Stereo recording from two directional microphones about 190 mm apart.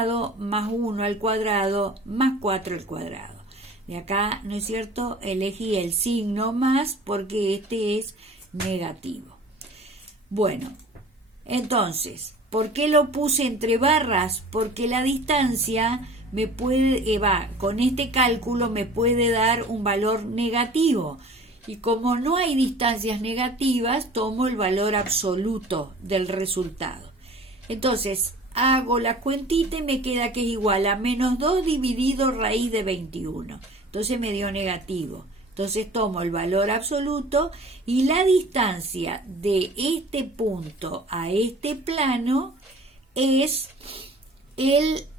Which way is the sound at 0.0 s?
30° right (ahead or behind).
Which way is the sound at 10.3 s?
35° right (ahead or behind).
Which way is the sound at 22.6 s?
30° right (ahead or behind).